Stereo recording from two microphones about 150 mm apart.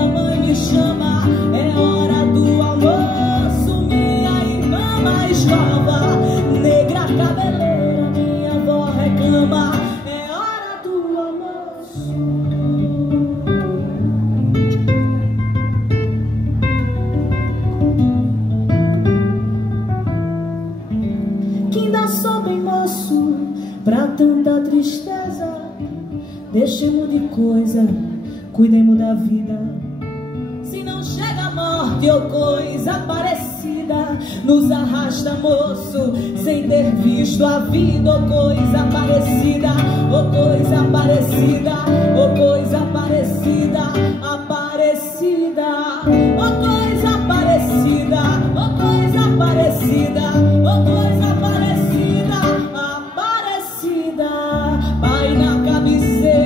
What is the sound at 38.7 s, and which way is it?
Music, 30° left (ahead or behind).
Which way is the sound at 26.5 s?
30° left (ahead or behind).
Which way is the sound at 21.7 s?
30° left (ahead or behind).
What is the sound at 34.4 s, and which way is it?
Music, 30° left (ahead or behind).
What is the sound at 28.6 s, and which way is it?
Music, 30° left (ahead or behind).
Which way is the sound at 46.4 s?
25° left (ahead or behind).